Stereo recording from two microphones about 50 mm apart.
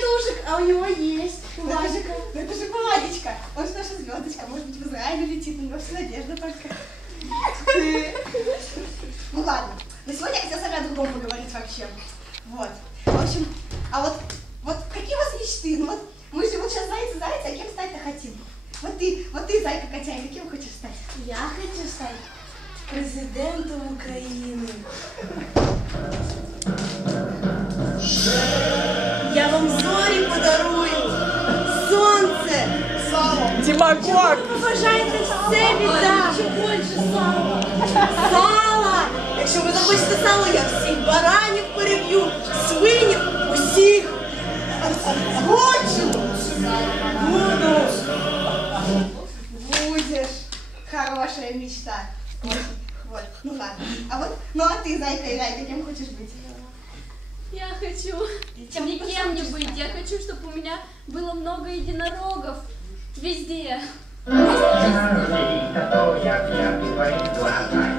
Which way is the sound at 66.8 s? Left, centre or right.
Left.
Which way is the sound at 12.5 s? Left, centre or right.
Centre.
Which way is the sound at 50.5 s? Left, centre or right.
Centre.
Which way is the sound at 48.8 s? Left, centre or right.
Centre.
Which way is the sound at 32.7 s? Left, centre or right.
Left.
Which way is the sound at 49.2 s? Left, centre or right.
Right.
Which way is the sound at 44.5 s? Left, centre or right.
Centre.